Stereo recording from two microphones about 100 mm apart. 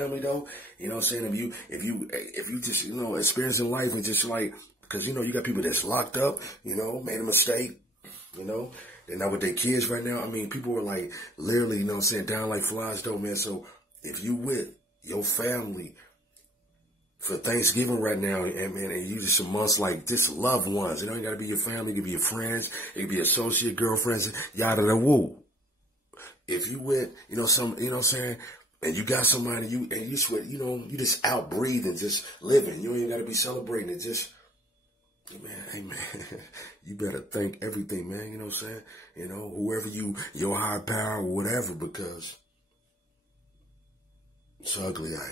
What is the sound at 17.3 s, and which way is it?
Speech, 30° left (ahead or behind).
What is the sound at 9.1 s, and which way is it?
Speech, 25° left (ahead or behind).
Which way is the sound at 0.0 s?
20° left (ahead or behind).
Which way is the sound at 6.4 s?
35° left (ahead or behind).